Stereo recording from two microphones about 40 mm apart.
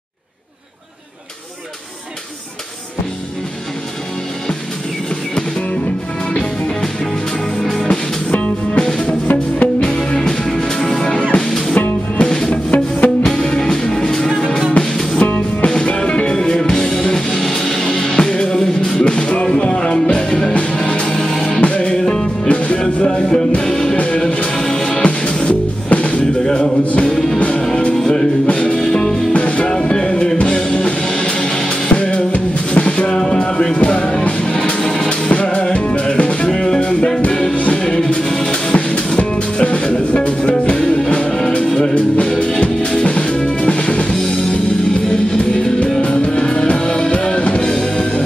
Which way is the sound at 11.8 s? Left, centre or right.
Left.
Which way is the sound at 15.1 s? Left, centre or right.
Left.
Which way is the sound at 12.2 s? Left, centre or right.
Centre.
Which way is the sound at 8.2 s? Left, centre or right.
Left.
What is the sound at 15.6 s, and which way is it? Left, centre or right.
Music, left.